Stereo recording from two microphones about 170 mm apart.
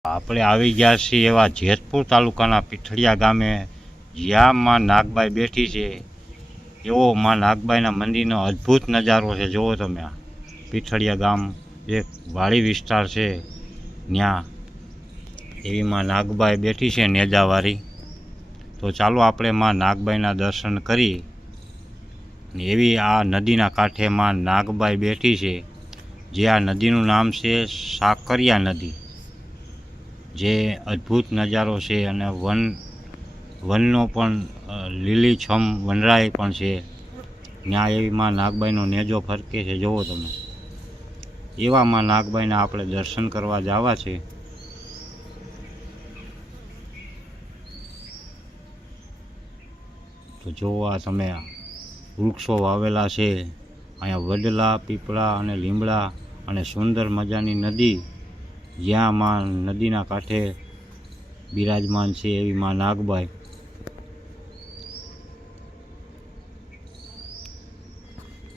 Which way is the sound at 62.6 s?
30° right (ahead or behind).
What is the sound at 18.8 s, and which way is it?
Speech, centre (ahead or behind).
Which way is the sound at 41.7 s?
25° right (ahead or behind).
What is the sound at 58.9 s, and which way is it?
Speech, centre (ahead or behind).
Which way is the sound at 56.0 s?
Centre (ahead or behind).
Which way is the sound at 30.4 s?
Centre (ahead or behind).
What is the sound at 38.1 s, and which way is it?
Speech, 30° right (ahead or behind).